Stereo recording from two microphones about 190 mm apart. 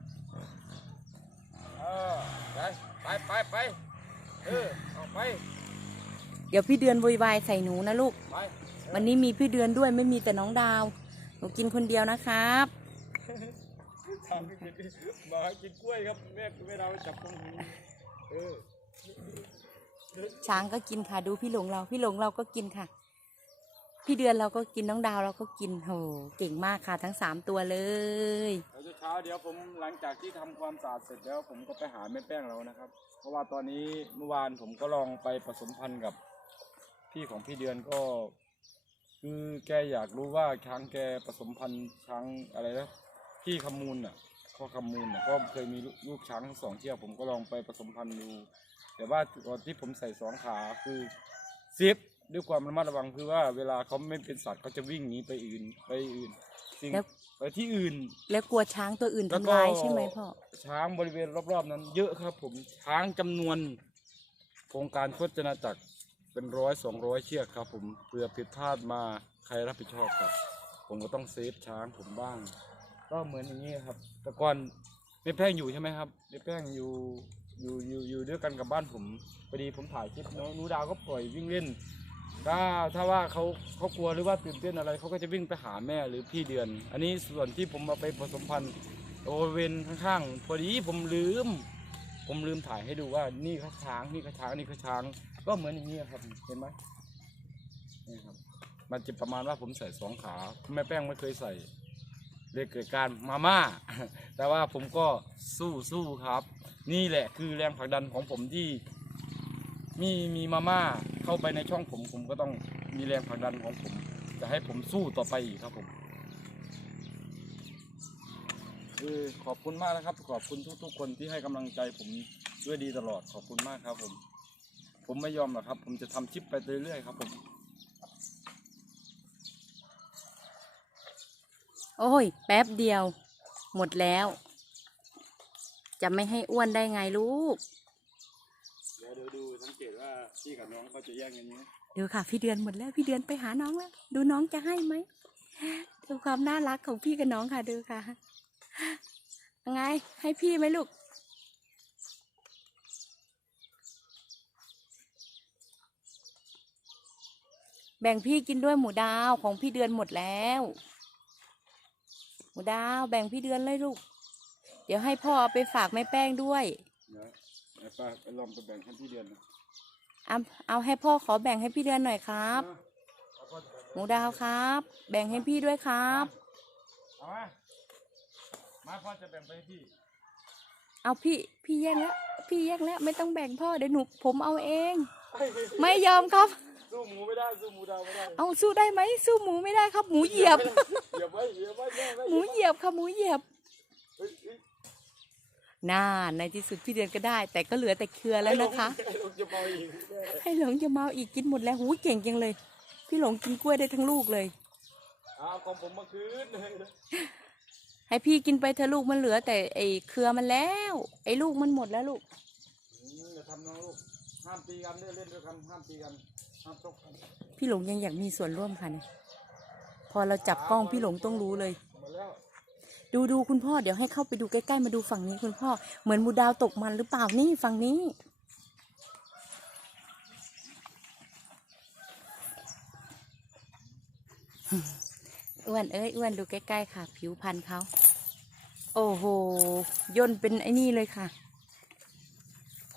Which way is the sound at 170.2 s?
5° right (ahead or behind).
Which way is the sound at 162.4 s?
5° right (ahead or behind).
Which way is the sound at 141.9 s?
10° right (ahead or behind).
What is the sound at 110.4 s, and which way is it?
Speech, 5° left (ahead or behind).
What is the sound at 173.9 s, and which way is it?
Speech, 5° right (ahead or behind).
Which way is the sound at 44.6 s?
5° right (ahead or behind).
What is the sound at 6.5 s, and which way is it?
Speech, 5° right (ahead or behind).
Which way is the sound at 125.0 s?
5° left (ahead or behind).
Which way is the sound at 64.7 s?
Centre (ahead or behind).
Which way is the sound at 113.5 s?
55° right (ahead or behind).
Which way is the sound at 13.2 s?
35° left (ahead or behind).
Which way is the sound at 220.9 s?
15° right (ahead or behind).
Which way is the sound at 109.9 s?
10° left (ahead or behind).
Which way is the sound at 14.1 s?
45° left (ahead or behind).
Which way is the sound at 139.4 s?
40° left (ahead or behind).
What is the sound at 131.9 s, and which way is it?
Speech, centre (ahead or behind).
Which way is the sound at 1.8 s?
5° left (ahead or behind).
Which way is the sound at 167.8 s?
55° right (ahead or behind).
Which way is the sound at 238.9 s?
Centre (ahead or behind).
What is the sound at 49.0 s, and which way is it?
Speech, 5° right (ahead or behind).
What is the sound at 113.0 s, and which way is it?
Speech, 5° left (ahead or behind).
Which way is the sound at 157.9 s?
10° right (ahead or behind).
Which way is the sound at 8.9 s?
5° right (ahead or behind).